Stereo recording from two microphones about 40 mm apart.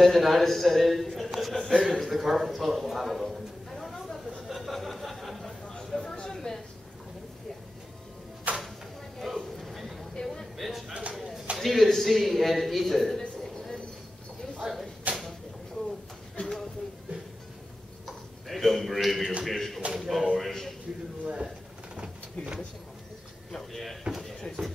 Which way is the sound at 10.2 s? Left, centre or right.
Left.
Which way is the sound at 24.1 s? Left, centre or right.
Centre.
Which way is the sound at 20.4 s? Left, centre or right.
Centre.